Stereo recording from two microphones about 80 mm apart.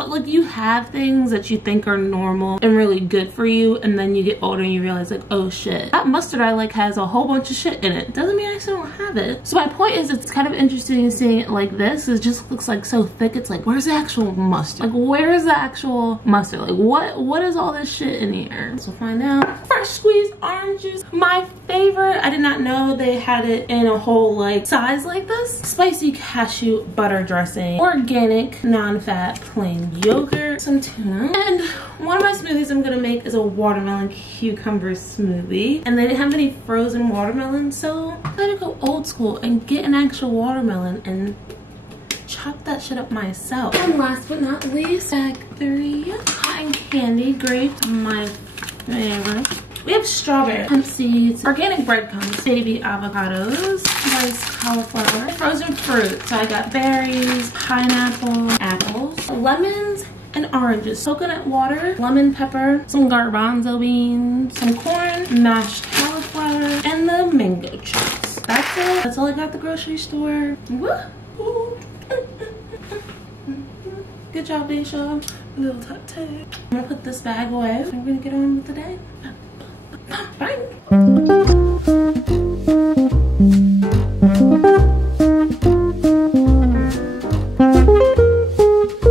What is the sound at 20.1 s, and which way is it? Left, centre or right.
Speech, right.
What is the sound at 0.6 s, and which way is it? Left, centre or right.
A woman's voice, centre.